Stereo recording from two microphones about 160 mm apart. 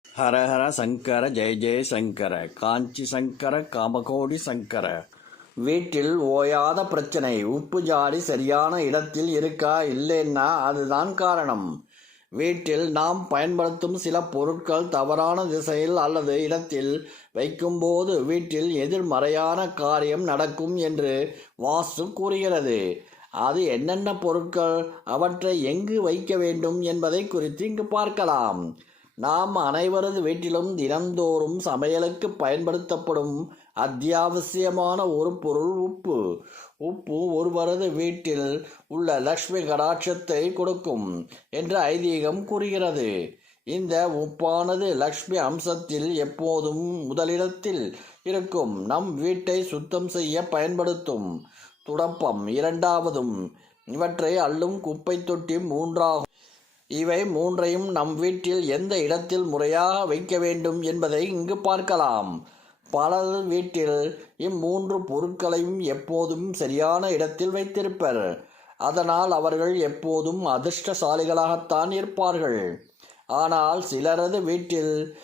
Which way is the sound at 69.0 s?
10° right (ahead or behind).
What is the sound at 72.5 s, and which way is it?
Speech, 30° right (ahead or behind).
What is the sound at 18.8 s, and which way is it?
Speech, 10° right (ahead or behind).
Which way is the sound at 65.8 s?
10° right (ahead or behind).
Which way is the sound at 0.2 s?
45° left (ahead or behind).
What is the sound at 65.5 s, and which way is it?
Speech, 45° right (ahead or behind).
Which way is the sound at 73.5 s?
10° right (ahead or behind).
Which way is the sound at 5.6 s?
10° right (ahead or behind).